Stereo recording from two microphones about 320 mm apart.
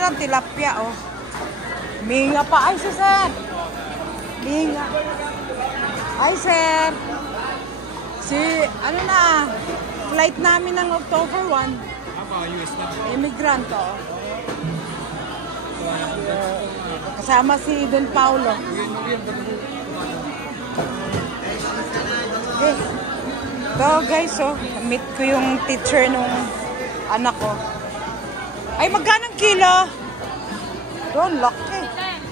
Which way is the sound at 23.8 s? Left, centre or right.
Centre.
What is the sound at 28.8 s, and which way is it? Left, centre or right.
Speech, centre.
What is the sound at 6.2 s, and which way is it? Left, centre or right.
Speech, centre.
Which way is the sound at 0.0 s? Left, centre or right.
Centre.